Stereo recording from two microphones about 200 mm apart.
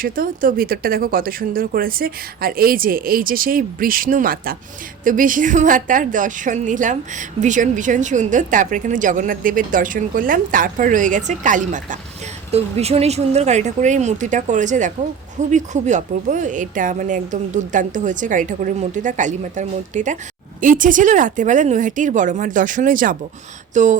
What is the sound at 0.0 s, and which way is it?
A woman's voice, 45° right (ahead or behind).